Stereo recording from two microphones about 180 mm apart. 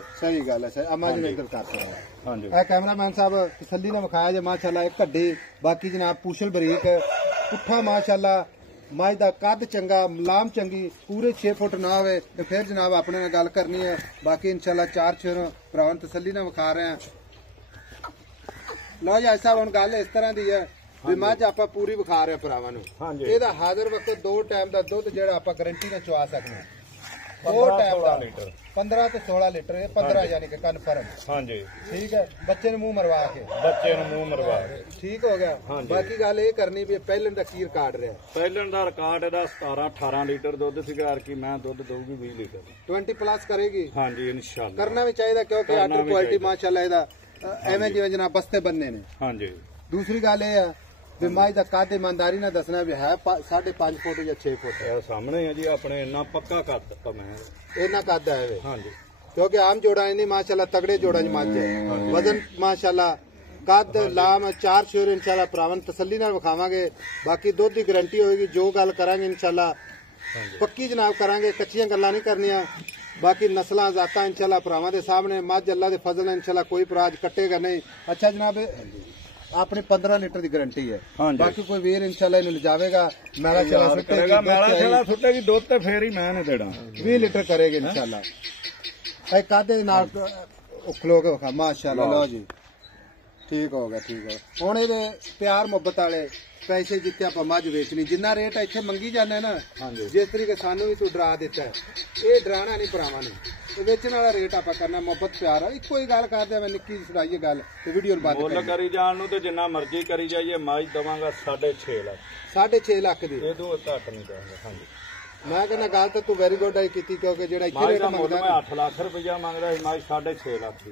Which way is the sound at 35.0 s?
70° left (ahead or behind).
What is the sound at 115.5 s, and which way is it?
A man's voice, 55° left (ahead or behind).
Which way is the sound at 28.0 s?
40° left (ahead or behind).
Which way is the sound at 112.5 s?
60° left (ahead or behind).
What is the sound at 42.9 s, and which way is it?
A man's voice, 75° left (ahead or behind).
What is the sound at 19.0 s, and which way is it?
Speech, 75° left (ahead or behind).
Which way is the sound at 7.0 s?
65° right (ahead or behind).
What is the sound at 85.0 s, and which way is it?
Speech, 70° left (ahead or behind).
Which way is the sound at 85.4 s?
50° left (ahead or behind).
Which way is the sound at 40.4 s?
60° left (ahead or behind).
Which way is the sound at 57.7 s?
60° left (ahead or behind).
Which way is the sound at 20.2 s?
70° left (ahead or behind).